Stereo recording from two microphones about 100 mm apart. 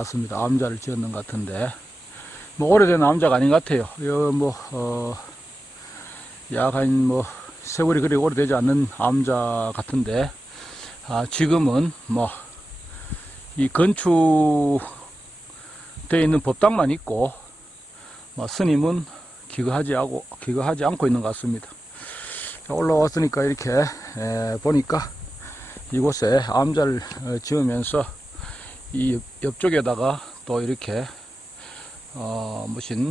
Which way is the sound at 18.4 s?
Centre (ahead or behind).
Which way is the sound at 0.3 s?
20° left (ahead or behind).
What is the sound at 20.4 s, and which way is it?
Snake, 10° left (ahead or behind).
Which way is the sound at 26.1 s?
40° left (ahead or behind).